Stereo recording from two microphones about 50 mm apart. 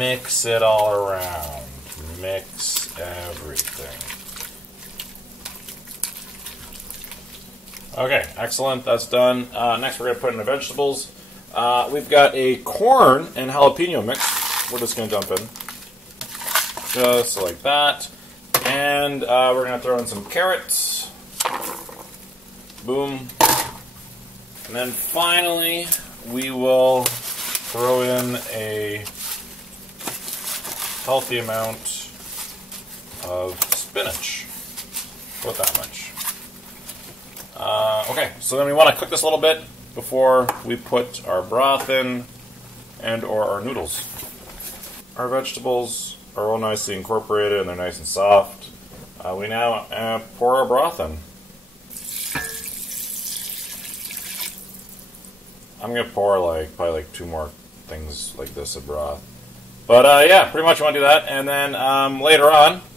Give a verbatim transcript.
Mix it all around. Mix everything. Okay, excellent. That's done. Uh, next, we're going to put in the vegetables. Uh, we've got a corn and jalapeno mix. We're just going to dump in. Just like that. And uh, we're going to throw in some carrots. Boom. And then finally, we will throw in a healthy amount of spinach. About that much. Uh, okay, so then we want to cook this a little bit before we put our broth in and or our noodles. Our vegetables are all nicely incorporated and they're nice and soft. Uh, we now uh, pour our broth in. I'm going to pour like probably like two more things like this of broth. But uh, yeah, pretty much want to do that. And then um, later on,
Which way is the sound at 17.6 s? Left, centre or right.
Centre.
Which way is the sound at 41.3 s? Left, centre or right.
Left.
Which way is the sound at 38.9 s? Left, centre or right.
Centre.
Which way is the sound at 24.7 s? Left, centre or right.
Left.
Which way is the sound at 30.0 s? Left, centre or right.
Centre.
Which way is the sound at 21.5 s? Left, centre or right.
Centre.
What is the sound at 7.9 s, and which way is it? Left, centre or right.
Speech, centre.